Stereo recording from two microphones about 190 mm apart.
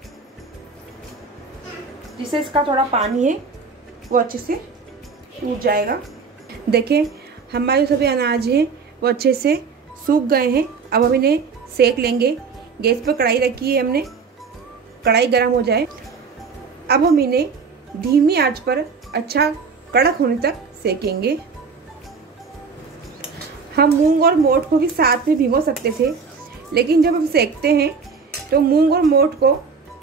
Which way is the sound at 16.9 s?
55° right (ahead or behind).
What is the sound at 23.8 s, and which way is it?
A woman's voice, 55° right (ahead or behind).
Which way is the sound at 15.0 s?
60° right (ahead or behind).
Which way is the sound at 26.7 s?
55° right (ahead or behind).